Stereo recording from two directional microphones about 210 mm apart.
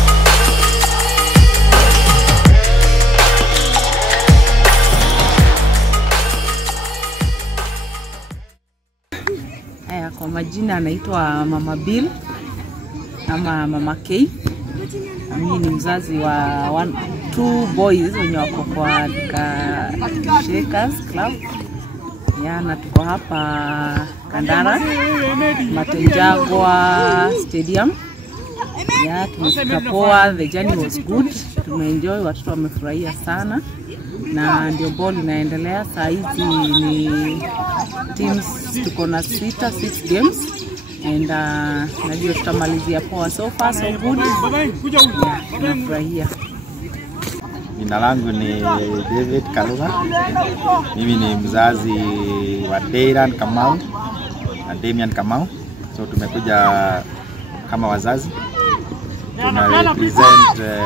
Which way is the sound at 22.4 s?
5° right (ahead or behind).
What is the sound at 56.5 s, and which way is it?
Speech, 5° right (ahead or behind).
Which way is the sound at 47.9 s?
Centre (ahead or behind).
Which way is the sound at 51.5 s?
Centre (ahead or behind).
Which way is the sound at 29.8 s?
5° right (ahead or behind).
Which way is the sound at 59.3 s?
25° right (ahead or behind).